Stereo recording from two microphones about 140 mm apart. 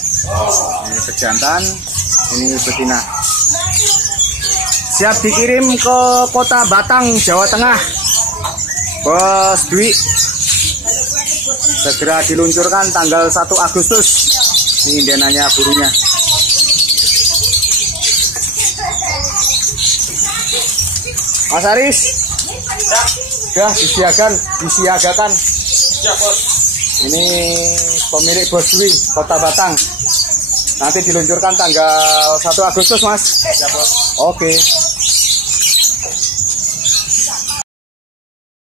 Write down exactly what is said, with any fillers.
Ini pejantan, ini betina. Siap dikirim ke kota Batang, Jawa Tengah. Bos Dwi. Segera diluncurkan tanggal satu Agustus. Ini denanya burunya. Mas Aris, sudah disiagakan, disiagakan. Ya, bos. Ini pemilik Bos Dwi, Kota Batang. Nanti diluncurkan tanggal satu Agustus, Mas. Ya, bos. Oke.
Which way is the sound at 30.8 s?
25° right (ahead or behind).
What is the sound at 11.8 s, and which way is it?
Speech, 15° right (ahead or behind).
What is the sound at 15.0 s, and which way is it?
Speech, 30° right (ahead or behind).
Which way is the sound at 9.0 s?
10° right (ahead or behind).